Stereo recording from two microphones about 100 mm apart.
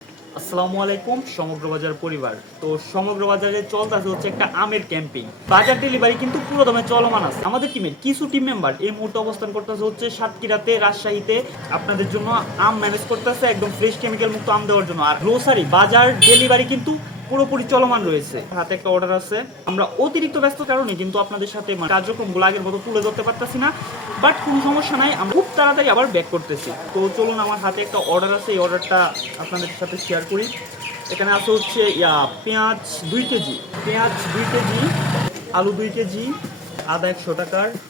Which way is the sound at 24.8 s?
50° right (ahead or behind).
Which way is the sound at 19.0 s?
40° right (ahead or behind).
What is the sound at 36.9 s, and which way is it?
Speech, 45° right (ahead or behind).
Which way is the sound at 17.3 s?
35° right (ahead or behind).